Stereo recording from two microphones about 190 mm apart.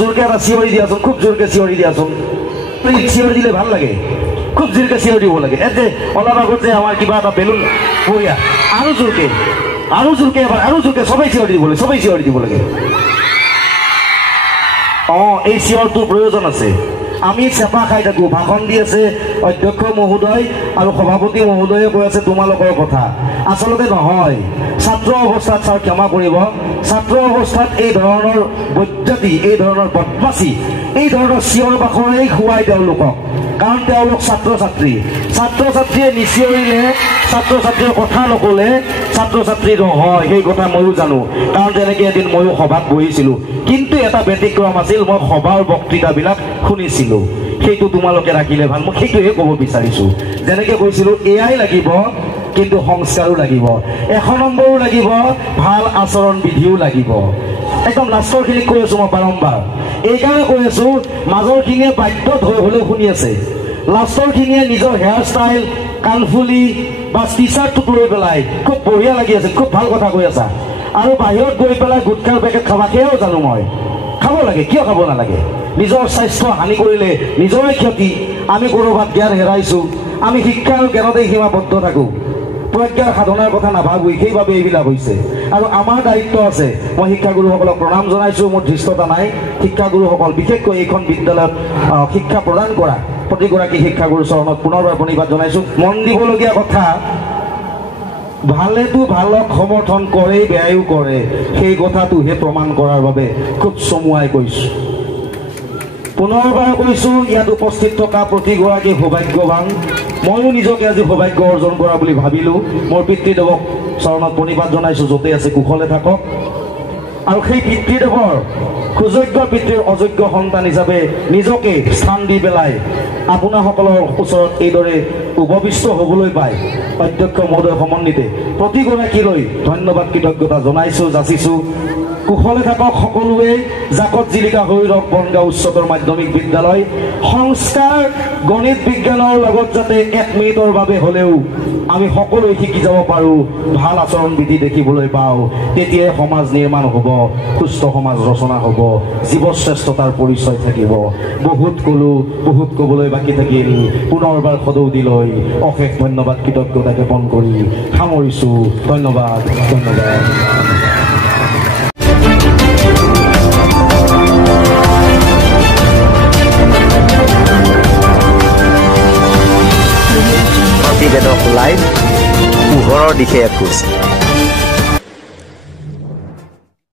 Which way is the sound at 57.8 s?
30° right (ahead or behind).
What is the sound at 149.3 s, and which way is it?
A man's voice, 30° right (ahead or behind).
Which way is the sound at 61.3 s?
30° right (ahead or behind).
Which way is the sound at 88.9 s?
25° right (ahead or behind).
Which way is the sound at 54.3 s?
35° right (ahead or behind).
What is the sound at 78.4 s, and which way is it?
A man's voice, 20° right (ahead or behind).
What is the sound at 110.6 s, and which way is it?
A man's voice, 30° right (ahead or behind).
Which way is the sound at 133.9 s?
30° right (ahead or behind).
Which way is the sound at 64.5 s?
30° right (ahead or behind).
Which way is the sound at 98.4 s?
30° right (ahead or behind).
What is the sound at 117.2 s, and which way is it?
A man's voice, 25° right (ahead or behind).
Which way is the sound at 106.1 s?
30° right (ahead or behind).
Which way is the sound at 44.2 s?
20° right (ahead or behind).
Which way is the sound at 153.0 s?
30° right (ahead or behind).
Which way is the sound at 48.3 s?
20° right (ahead or behind).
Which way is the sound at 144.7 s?
30° right (ahead or behind).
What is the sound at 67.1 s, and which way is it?
A man's voice, 30° right (ahead or behind).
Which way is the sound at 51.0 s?
20° right (ahead or behind).